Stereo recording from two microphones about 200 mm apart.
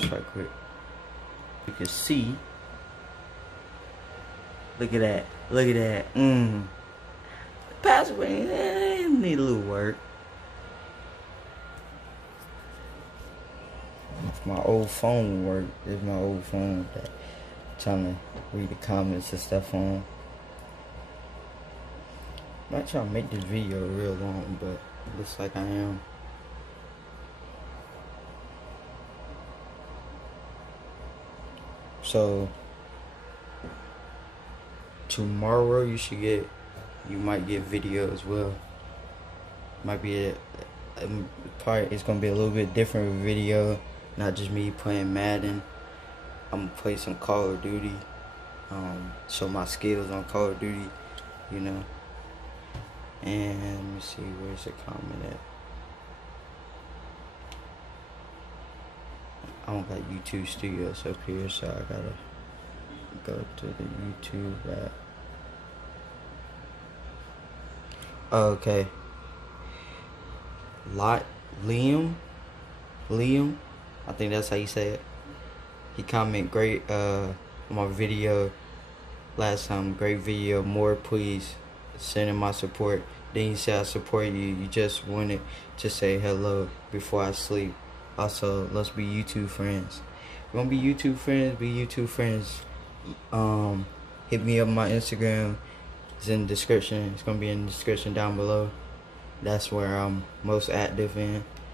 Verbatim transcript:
right quick. You can see. Look at that. Look at that. Mmm. The password eh, need a little work. If my old phone work, it's my old phone that I'm trying to read the comments and stuff on. I'm not trying to make this video real long, but it looks like I am. So tomorrow you should get, you might get video as well. Might be a, a part. It's gonna be a little bit different video, not just me playing Madden. I'm gonna play some Call of Duty, um, show my skills on Call of Duty, you know. And let me see, where's the comment at? I don't got YouTube Studios up here, so I gotta go to the YouTube app. Oh, okay. Lot Liam, Liam, I think that's how you say it. He commented great uh on my video last time. Great video, more please. Sending my support. Then you say I support you. You just wanted to say hello before I sleep. Also, let's be YouTube friends. If you want to be YouTube friends, be YouTube friends. Um, hit me up on my Instagram. It's in the description. It's gonna be in the description down below. That's where I'm most active in.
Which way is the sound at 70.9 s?
Centre (ahead or behind).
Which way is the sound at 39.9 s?
Centre (ahead or behind).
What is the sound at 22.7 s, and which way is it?
Speech, 5° left (ahead or behind).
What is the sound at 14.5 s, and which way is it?
Speech, 10° left (ahead or behind).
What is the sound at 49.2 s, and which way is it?
Speech, 5° left (ahead or behind).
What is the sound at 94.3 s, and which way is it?
Speech, centre (ahead or behind).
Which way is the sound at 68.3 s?
5° right (ahead or behind).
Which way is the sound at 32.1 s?
Centre (ahead or behind).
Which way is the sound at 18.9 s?
15° left (ahead or behind).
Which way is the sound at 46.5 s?
5° left (ahead or behind).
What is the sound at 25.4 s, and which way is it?
Speech, 5° right (ahead or behind).